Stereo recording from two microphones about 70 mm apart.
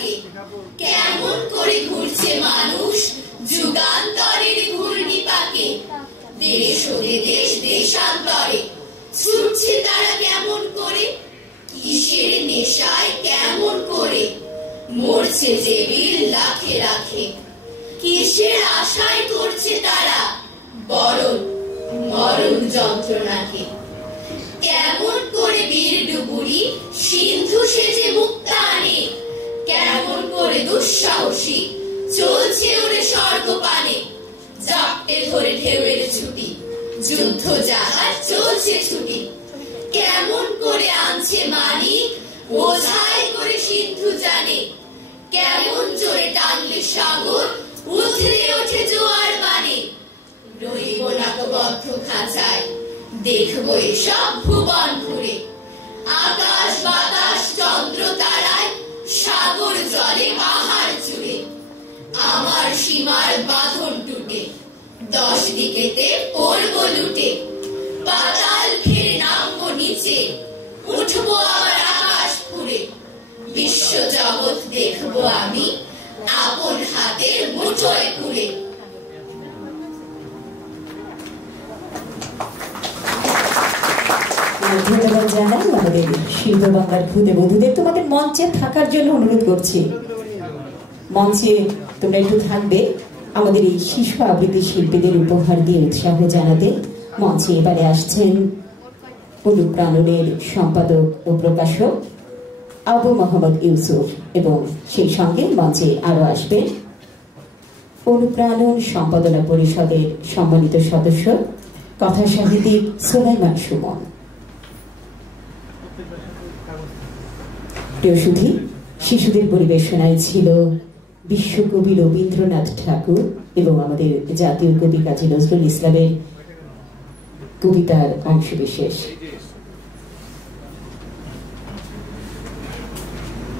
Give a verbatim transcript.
কেমন করে ঘুরছে মানুষ যুগান্তরের ঘূর্ণিপাকে, দেশ হতে দেশ দেশান্তরে ছুটছে তারা কেমন করে, কিসের নেশায় কেমন করে মরছে যে বীর লাখে লাখে, কিসের আশায় করছে তারা বরণ মরণ যন্ত্রণাকে। কেমন করে বীর ডুবুরি সিন্ধু সেজে মুক্তা আনে, কেমন করে দুঃসাহসী চলছে ওরে স্বর্গ পানে, জাপটে ধরে ঢেউয়ের ছুটি যুদ্ধ জাহাজ চলছে ছুটি, কেমন করে আনছে মানি বোঝাই করে সিন্ধু জানে, কেমন জোরে টানলে সাগর উথলে ওঠে জোয়ার বানে, রইব না তো বদ্ধ খাঁচায় দেখবো এসব ভুবন ঘুরে, আকাশ বাতাস চন্দ্র তারায় সাগর জলে পাহাড় জুড়ে, আমার সীমার বাঁধন টুটে দশ দিকেতে পড়ব লুটে, পাতাল ফিরে নামবো নিচে উঠবো আবার আকাশ ফুরে, বিশ্ব জগৎ দেখবো আমি আপন হাতের মুঠোয় পুরে। ধন্যবাদ জানাই আমাদের শিল্প বাংলার খুদে বন্ধুদের। তোমাদের মঞ্চে থাকার জন্য অনুরোধ করছি, মঞ্চে তোমরা একটু থাকবে আমাদের এই শিশু আবৃত্তি শিল্পীদের উপহার দিয়ে উৎসাহ জানাতে। মঞ্চে এবারে আসছেন অনুপ্রাণনের সম্পাদক ও প্রকাশক আবু মোহাম্মদ ইউসুফ, এবং সেই সঙ্গে মঞ্চে আরো আসবে অনুপ্রাণন সম্পাদনা পরিষদের সম্মানিত সদস্য কথা সাহিত্যিক সুলাইমান সুমন। প্রিয় সুধী, শিশুদের পরিবেশনায় ছিল বিশ্বকবি রবীন্দ্রনাথ ঠাকুর এবং আমাদের জাতীয় কবি কাজী নজরুল ইসলামের কবিতার অংশবিশেষ।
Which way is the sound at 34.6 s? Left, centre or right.
Left.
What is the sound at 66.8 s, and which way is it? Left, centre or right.
Music, left.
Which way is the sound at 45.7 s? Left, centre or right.
Left.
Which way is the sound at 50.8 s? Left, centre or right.
Left.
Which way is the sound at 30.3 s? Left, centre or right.
Left.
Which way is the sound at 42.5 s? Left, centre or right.
Left.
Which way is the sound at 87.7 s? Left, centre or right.
Left.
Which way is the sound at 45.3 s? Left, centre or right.
Left.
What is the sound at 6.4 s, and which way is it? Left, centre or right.
Music, left.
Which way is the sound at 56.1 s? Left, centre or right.
Left.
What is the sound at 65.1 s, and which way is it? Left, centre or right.
Speech, left.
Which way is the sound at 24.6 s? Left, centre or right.
Left.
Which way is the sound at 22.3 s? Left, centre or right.
Left.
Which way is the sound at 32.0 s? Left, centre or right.
Left.